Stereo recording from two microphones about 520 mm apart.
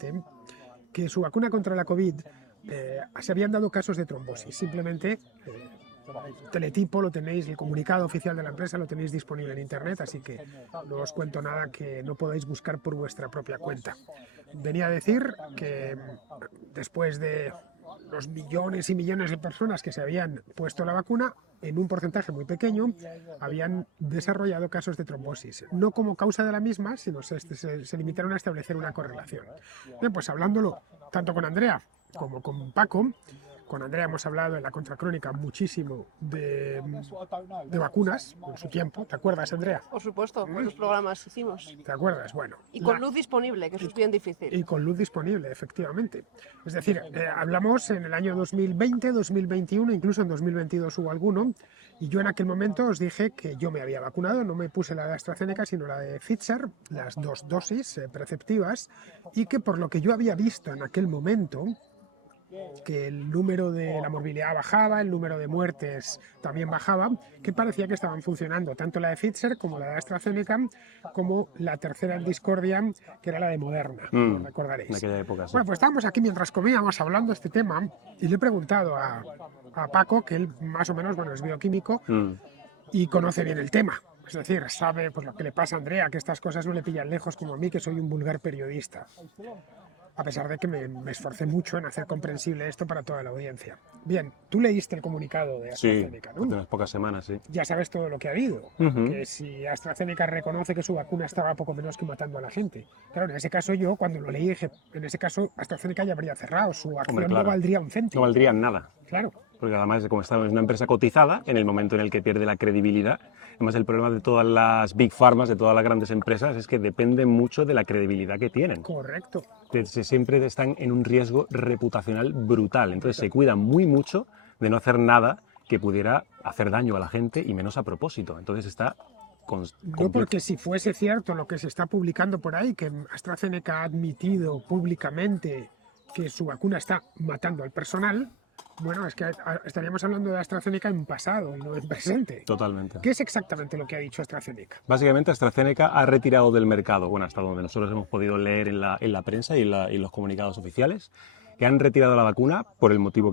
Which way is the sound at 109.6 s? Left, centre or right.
Left.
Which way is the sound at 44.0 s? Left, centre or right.
Right.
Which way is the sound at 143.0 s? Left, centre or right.
Centre.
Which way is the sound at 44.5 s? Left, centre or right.
Right.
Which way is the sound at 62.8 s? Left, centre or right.
Right.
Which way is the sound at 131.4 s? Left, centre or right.
Right.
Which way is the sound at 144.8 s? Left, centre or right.
Left.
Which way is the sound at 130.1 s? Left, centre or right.
Centre.